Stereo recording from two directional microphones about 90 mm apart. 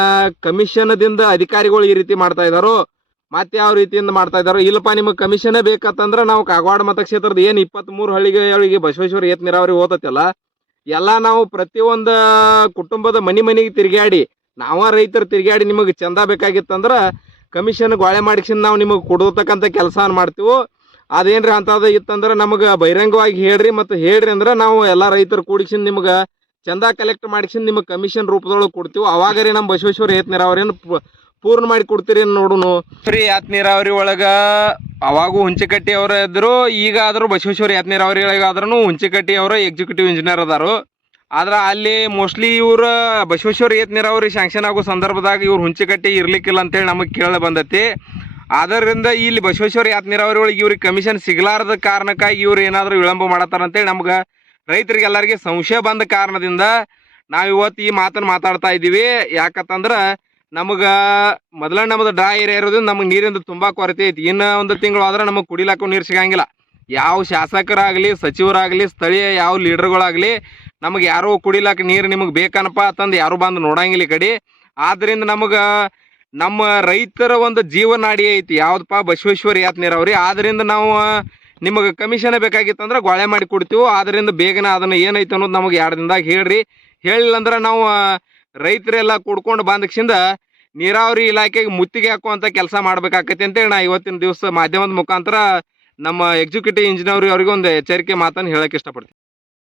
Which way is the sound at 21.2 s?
90° left.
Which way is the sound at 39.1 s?
10° right (ahead or behind).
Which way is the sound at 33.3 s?
15° right (ahead or behind).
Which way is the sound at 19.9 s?
65° left (ahead or behind).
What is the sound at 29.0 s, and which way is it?
Speech, 50° left (ahead or behind).